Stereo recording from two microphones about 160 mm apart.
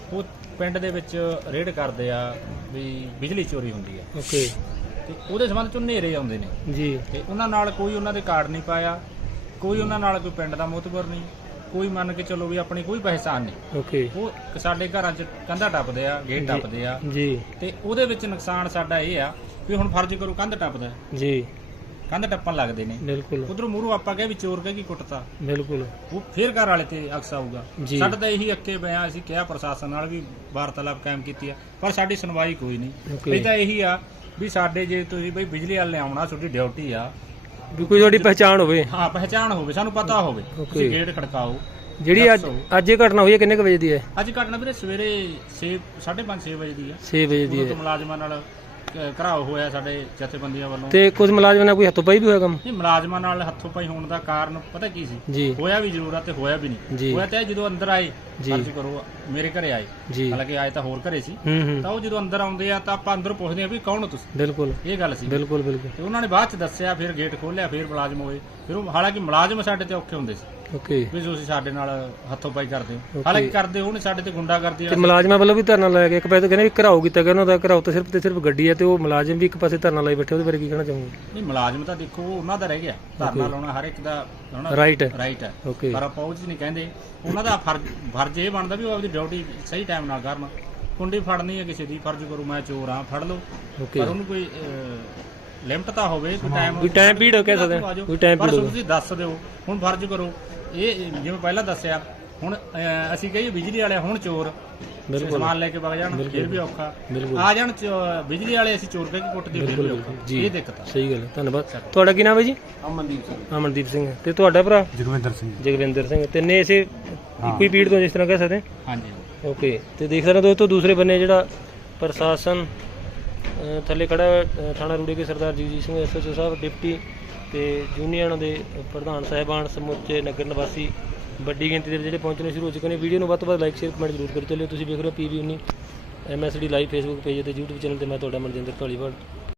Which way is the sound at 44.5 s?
5° right (ahead or behind).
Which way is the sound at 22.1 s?
35° right (ahead or behind).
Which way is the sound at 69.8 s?
30° right (ahead or behind).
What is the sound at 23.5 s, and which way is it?
A man's voice, 15° right (ahead or behind).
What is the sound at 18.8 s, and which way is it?
A man's voice, 15° right (ahead or behind).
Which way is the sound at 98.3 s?
10° right (ahead or behind).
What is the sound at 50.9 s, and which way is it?
A man's voice, 20° right (ahead or behind).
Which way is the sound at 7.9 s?
25° right (ahead or behind).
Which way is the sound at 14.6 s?
15° right (ahead or behind).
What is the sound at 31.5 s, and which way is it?
Speech, 75° right (ahead or behind).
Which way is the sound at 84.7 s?
20° right (ahead or behind).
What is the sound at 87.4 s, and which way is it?
Speech, 10° right (ahead or behind).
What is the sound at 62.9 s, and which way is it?
A man's voice, 10° right (ahead or behind).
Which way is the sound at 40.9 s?
25° right (ahead or behind).